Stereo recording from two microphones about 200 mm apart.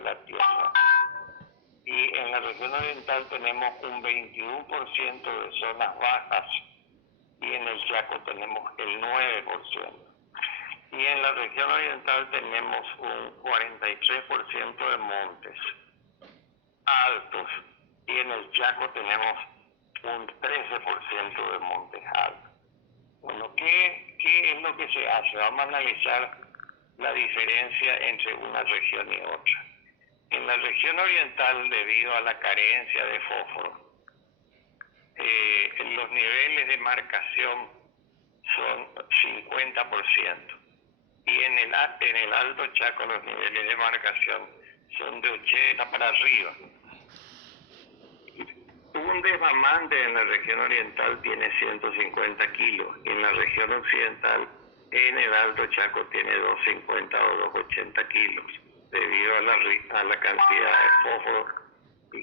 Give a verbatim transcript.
la tierra. Y en la región oriental tenemos un veintiuno por ciento de zonas bajas y en el Chaco tenemos el nueve por ciento. Y en la región oriental tenemos un cuarenta y tres por ciento de montes altos y en el Chaco tenemos un trece por ciento de montes altos. Bueno, ¿qué, qué es lo que se hace? Vamos a analizar la diferencia entre una región y otra. En la región oriental, debido a la carencia de fósforo, eh, los niveles de marcación son cincuenta por ciento y en el, en el Alto Chaco los niveles de marcación son de ochenta para arriba. Un desmamante en la región oriental tiene ciento cincuenta kilos y en la región occidental, en el Alto Chaco, tiene doscientos cincuenta o doscientos ochenta kilos, debido a la, a la cantidad de fósforo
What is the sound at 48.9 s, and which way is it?
Speech, 80° left.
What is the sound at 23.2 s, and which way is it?
Speech, 50° left (ahead or behind).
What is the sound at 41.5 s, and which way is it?
A man's voice, 40° left (ahead or behind).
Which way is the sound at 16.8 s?
40° left (ahead or behind).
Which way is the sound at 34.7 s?
45° left (ahead or behind).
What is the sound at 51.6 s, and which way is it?
Speech, 65° left (ahead or behind).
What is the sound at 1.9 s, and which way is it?
Speech, 45° left (ahead or behind).